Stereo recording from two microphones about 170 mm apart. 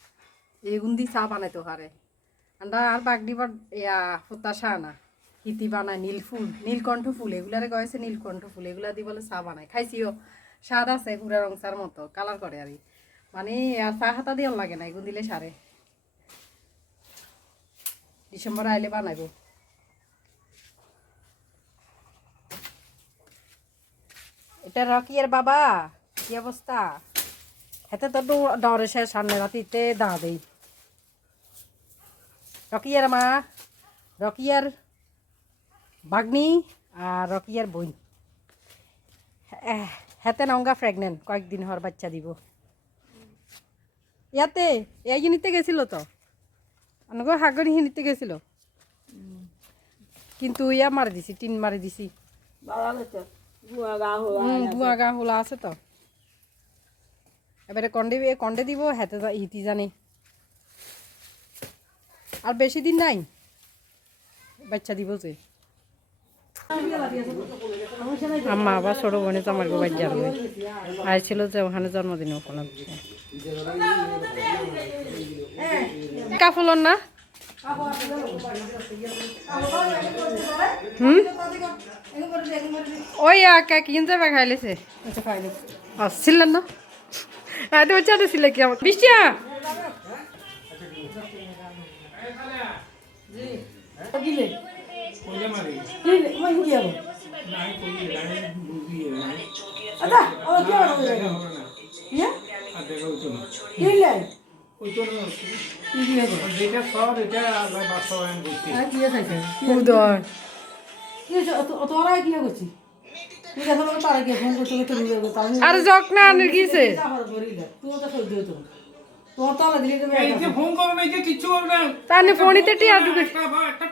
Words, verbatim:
এগুন দিয়ে চা বানাইতে পারে আমরা আর বাগডিবার ইয়া হতাশা না হিতি বানায় নীল ফুল নীলকণ্ঠ ফুল এগুলারে কয়েছে নীলকণ্ঠ ফুল এগুলা দিয়ে বলে চা বানায় খাইছিও স্বাদ আছে পুরা রং চার মতো কালার করে আর মানে আর চা হাতা দিয়ে লাগে না এগুন দিলে সারে ডিসেম্বর আইলে বানাইব এটা রকিয়ার বাবা কি অবস্থা হেতে তো ডরে শেষ সামনে রাতিতে দা দেই রকিয়ার মা রকিয়ার বাগনি আর রকিয়ার বোন হেতে নঙ্গা প্রেগনেন্ট কয়েকদিন হওয়ার বাচ্চা দিব ইয়াতে এই নিতে গেছিল তো অনগো হাগনি নিতে গেছিল কিন্তু ইয়া মারি দিছি টিন মারি দিছি বুয়া গা হোলা আছে তো এবারে কন্ডে কন্ডে দিব হেতে ইতি জানি আর বেশি দিন নাই বাচ্চা দিব যে আম্মা আবার ছোট বোনে তো আমার বাচ্চা যাবে আইছিল যে ওখানে জন্মদিন উপলক্ষে কাফুলন না হুম ওই আকা কিনতে বা খাইলেছে আসছিলেন না এত বাচ্চাটা ছিল কি আমার বৃষ্টিয়া দিলে কোলে মারি দিলে মই কি যাব নাই কোলে লাইন বুঝি আদা ও কি হবে ইয়া আদা কইতো না কি লাই কইতো না কি দিয়ে গো যেটা সব এটা বাস্তবায়ন করতে আর কি আছে উদর কি তোরা কি করছিস তুই দেখো না তারা কি ফোন করতে করতে দিবে আর জক না আনে কিছে তুই তো সহ্য হতো তোর তালা দিলে তো এই যে ফোন করো না এই যে কিছু হবে না তানে ফোনিতে টিয়া ঢুকে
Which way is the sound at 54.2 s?
30° right (ahead or behind).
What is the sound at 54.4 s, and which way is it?
Speech, 30° left (ahead or behind).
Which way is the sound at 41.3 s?
15° left (ahead or behind).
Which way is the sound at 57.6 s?
25° left (ahead or behind).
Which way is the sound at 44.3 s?
20° left (ahead or behind).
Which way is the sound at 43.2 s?
25° left (ahead or behind).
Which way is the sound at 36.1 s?
15° left (ahead or behind).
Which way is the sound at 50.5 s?
15° left (ahead or behind).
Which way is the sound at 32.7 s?
10° left (ahead or behind).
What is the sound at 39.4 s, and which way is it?
A woman's voice, 15° left (ahead or behind).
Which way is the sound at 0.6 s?
15° left (ahead or behind).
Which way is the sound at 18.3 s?
20° left (ahead or behind).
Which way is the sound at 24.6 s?
20° left (ahead or behind).